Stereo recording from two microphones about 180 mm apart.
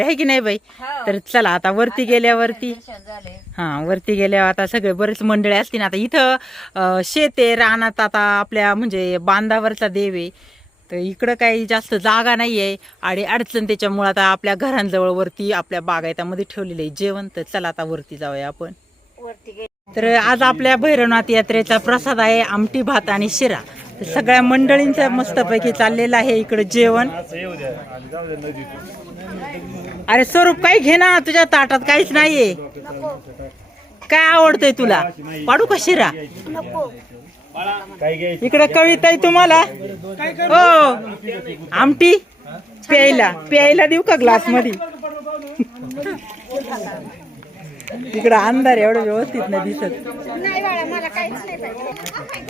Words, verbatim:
आहे की नाही बाई? तर चला आता वरती गेल्यावरती हा वरती गेल्यावर आता सगळे बरेच मंडळी असतील. आता इथं शेत आहे रानात, आता आपल्या म्हणजे बांधावरचा देव आहे. तर इकडं काही जास्त जागा नाही आहे आणि अडचण, त्याच्यामुळे आता आपल्या घरांजवळ वरती आपल्या बागायतामध्ये ठेवलेलं आहे जेवण. तर चला आता वरती जाऊया आपण वरती. तर आज आपल्या भैरवनाथ यात्रेचा प्रसाद आहे आमटी भात आणि शिरा. सगळ्या मंडळींचा मस्तपैकी चाललेलं आहे इकडे जेवण. अरे स्वरूप काही घे ना, तुझ्या ताटात काहीच नाहीये. काय आवडतंय तुला? पाडू का शिरा? इकडे कविता आहे तुम्हाला. हो आमटी प्यायला प्यायला देऊ का ग्लास मध्ये? इकडं अंधार एवढं व्यवस्थित नाही दिसत.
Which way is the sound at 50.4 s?
35° left (ahead or behind).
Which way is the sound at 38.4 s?
10° left (ahead or behind).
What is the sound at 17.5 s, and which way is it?
Speech, 5° right (ahead or behind).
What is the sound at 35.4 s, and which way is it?
Speech, centre (ahead or behind).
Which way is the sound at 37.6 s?
40° right (ahead or behind).